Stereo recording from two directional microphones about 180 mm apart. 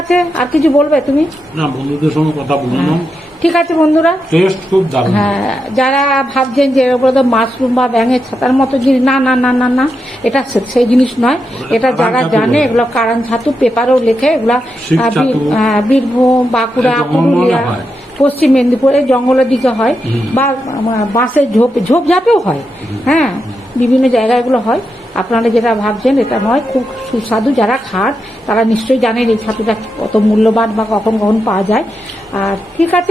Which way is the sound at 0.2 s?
Centre (ahead or behind).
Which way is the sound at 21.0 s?
20° left (ahead or behind).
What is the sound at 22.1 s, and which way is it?
A woman's voice, 5° left (ahead or behind).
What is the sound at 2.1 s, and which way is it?
A woman's voice, centre (ahead or behind).